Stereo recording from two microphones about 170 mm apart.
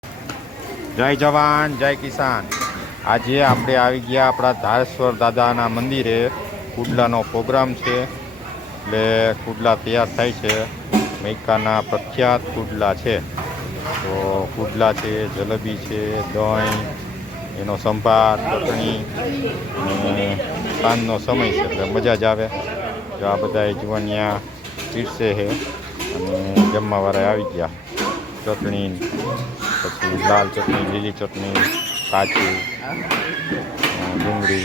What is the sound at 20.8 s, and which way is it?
Speech, centre (ahead or behind).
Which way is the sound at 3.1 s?
10° left (ahead or behind).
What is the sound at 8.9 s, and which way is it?
Speech, 5° left (ahead or behind).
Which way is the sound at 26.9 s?
Centre (ahead or behind).